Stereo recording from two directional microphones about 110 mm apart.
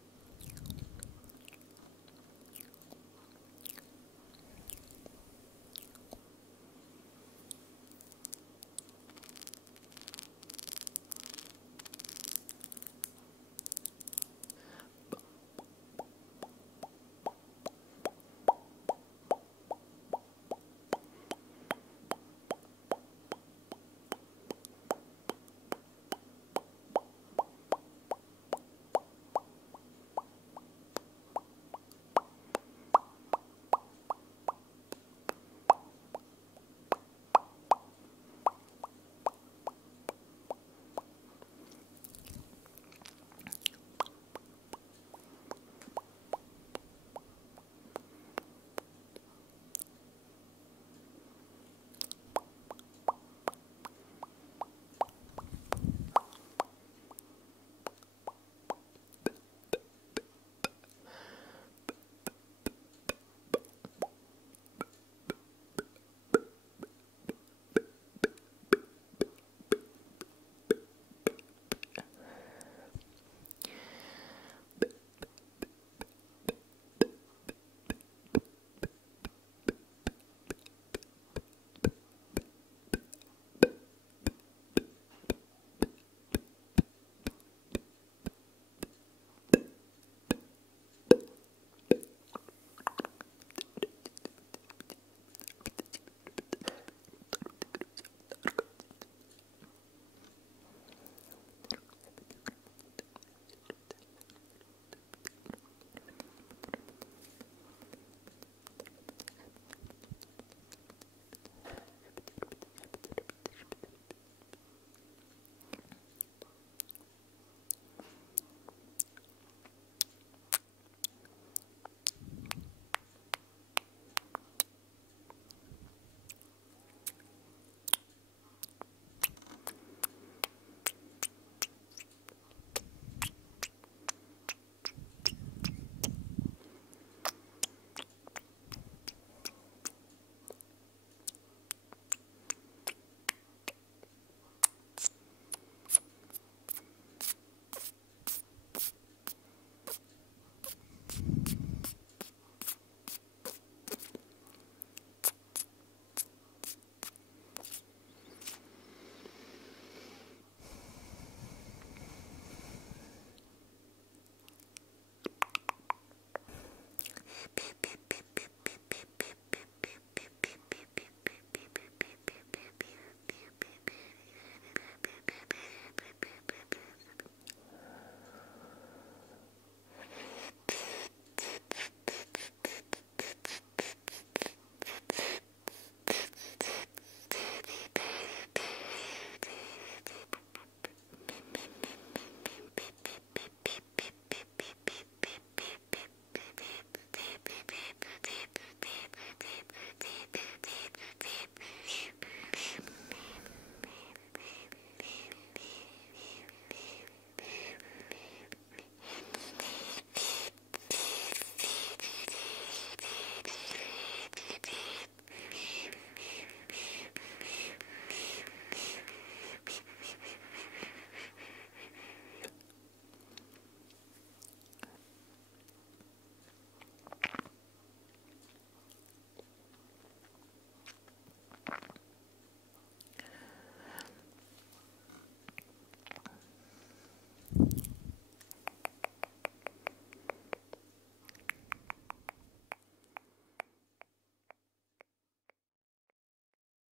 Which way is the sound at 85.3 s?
15° left (ahead or behind).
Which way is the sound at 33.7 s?
20° right (ahead or behind).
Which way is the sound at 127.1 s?
25° right (ahead or behind).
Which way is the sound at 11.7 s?
10° left (ahead or behind).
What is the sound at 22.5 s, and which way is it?
Plop, 20° right (ahead or behind).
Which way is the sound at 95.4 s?
20° left (ahead or behind).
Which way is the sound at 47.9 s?
20° right (ahead or behind).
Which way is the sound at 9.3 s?
10° right (ahead or behind).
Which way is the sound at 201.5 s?
Centre (ahead or behind).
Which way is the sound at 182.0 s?
20° left (ahead or behind).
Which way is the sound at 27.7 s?
15° left (ahead or behind).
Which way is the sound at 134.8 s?
25° right (ahead or behind).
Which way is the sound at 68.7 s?
15° left (ahead or behind).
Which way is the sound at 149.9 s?
25° right (ahead or behind).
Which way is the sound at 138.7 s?
20° left (ahead or behind).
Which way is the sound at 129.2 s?
Centre (ahead or behind).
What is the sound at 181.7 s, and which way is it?
Writing, 5° left (ahead or behind).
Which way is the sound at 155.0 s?
20° left (ahead or behind).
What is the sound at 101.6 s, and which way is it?
Chewing, 20° left (ahead or behind).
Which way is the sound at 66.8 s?
20° right (ahead or behind).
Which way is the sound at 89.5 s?
20° right (ahead or behind).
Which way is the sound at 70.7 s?
25° left (ahead or behind).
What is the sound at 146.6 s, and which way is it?
Spray, 20° right (ahead or behind).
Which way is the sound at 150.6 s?
10° right (ahead or behind).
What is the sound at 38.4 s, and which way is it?
Plop, 20° left (ahead or behind).